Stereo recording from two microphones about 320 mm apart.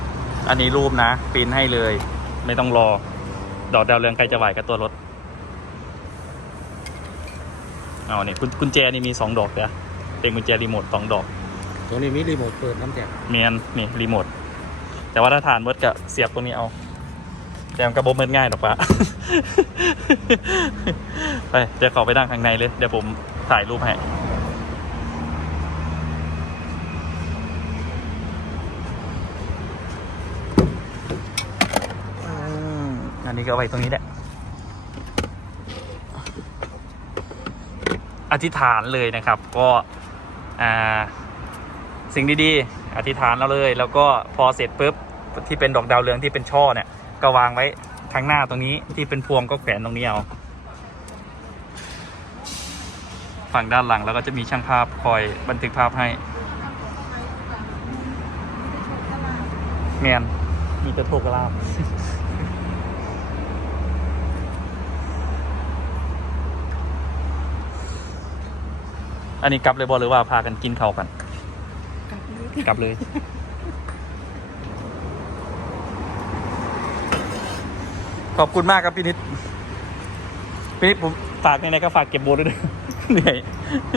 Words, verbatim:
อันนี้รูปนะปริ้นให้เลยไม่ต้องรอดอกดาวเรืองใครจะไหวกับตัวรถเอาเนี่ยกุญแจนี่มีสองดอกเดี๋ยวเป็นกุญแจรีโมทสองดอกตัวนี้มีรีโมทเปิดน้ำแข็งเมียนนี่รีโมทแต่ว่าถ้าฐานเวิร์ดกับเสียบตรงนี้เอาแต่มันกระบอกมันง่ายหรอกปะ ไปเดี๋ยวขอไปนั่งข้างในเลยเดี๋ยวผมถ่ายรูปให้อันนี้ก็ไว้ตรงนี้แหละอธิษฐานเลยนะครับก็อ่าสิ่งดีๆอธิษฐานเราเลยแล้วก็พอเสร็จปุ๊บที่เป็นดอกดาวเรืองที่เป็นช่อเนี่ยก็วางไว้ข้างหน้าตรงนี้ที่เป็นพวงก็แขวนตรงนี้เอาฝั่งด้านหลังแล้วก็จะมีช่างภาพคอยบันทึกภาพให้แมนมีแต่โทรกระลาบอันนี้กลับเลยบอหรือว่าพากันกินข้าวกันกลับเลยขอบคุณมากครับพี่นิดพี่นิดผมฝากในไหนก็ฝากเก็บโบด้วยเหนื่อย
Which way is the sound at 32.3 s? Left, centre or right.
Centre.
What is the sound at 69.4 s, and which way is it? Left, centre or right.
Speech, centre.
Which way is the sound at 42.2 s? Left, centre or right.
Centre.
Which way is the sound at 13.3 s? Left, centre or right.
Centre.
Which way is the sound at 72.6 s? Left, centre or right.
Left.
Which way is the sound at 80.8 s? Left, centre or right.
Centre.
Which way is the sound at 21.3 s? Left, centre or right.
Centre.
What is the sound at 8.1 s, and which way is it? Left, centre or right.
Speech, centre.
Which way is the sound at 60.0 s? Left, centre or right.
Centre.